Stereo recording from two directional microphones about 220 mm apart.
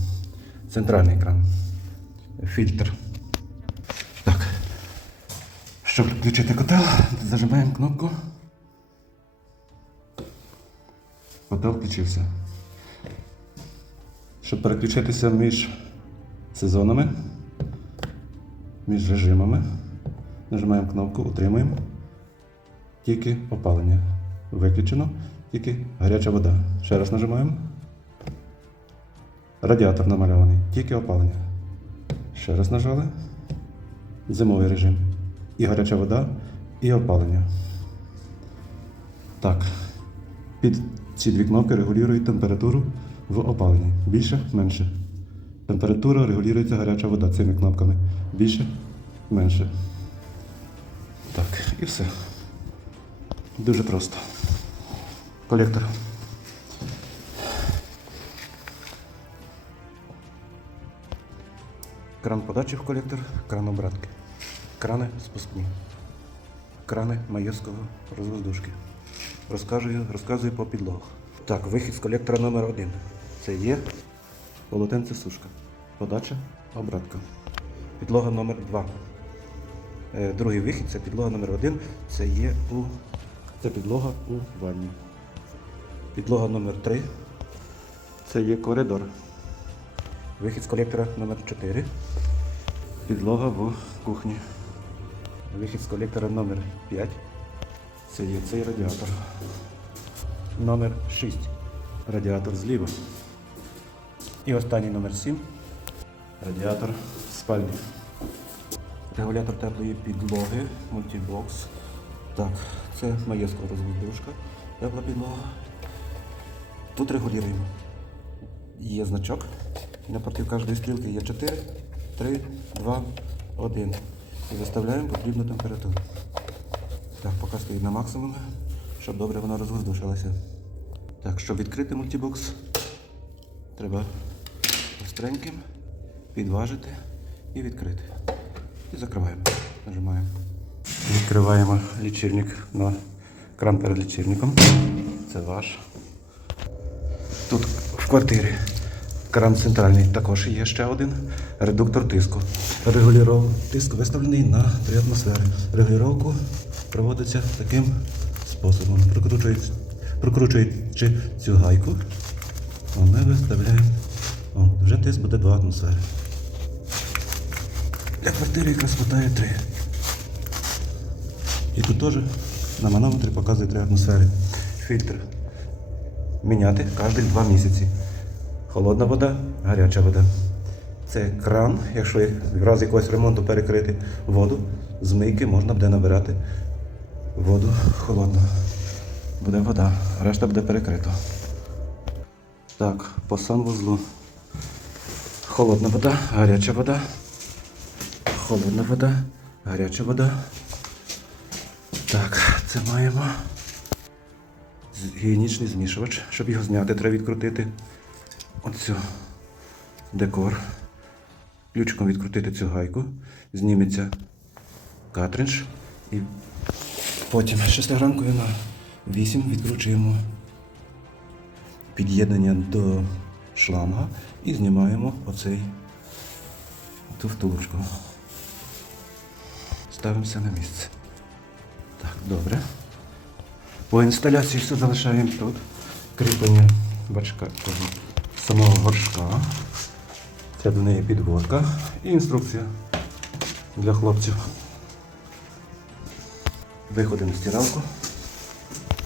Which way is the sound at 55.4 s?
15° right (ahead or behind).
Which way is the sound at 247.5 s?
10° right (ahead or behind).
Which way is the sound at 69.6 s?
10° right (ahead or behind).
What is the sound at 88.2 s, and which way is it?
Speech, centre (ahead or behind).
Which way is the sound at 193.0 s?
10° right (ahead or behind).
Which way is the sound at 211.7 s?
10° right (ahead or behind).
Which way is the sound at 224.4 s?
30° right (ahead or behind).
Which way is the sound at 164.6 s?
15° right (ahead or behind).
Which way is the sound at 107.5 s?
5° right (ahead or behind).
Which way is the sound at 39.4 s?
15° right (ahead or behind).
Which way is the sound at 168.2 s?
15° right (ahead or behind).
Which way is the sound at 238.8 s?
10° right (ahead or behind).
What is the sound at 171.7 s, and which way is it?
Speech, 20° right (ahead or behind).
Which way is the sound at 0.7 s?
10° right (ahead or behind).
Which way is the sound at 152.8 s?
20° right (ahead or behind).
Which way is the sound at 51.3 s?
20° right (ahead or behind).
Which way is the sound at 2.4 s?
10° right (ahead or behind).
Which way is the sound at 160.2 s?
15° right (ahead or behind).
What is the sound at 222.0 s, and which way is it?
Speech, 30° right (ahead or behind).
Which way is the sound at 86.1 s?
15° right (ahead or behind).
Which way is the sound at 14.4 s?
20° right (ahead or behind).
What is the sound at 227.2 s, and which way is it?
Speech, 20° right (ahead or behind).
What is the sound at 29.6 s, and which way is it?
A man's voice, 15° right (ahead or behind).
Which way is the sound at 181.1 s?
15° right (ahead or behind).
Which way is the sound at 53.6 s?
15° right (ahead or behind).